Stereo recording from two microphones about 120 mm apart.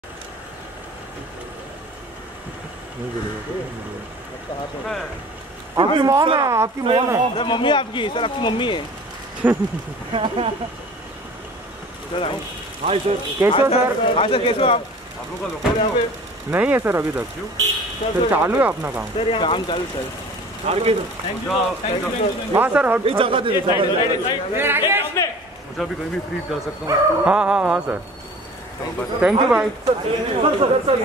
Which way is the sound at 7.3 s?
45° left (ahead or behind).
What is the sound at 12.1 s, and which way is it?
Speech, 40° left (ahead or behind).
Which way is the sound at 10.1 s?
50° right (ahead or behind).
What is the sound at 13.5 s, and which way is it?
Speech, 50° left (ahead or behind).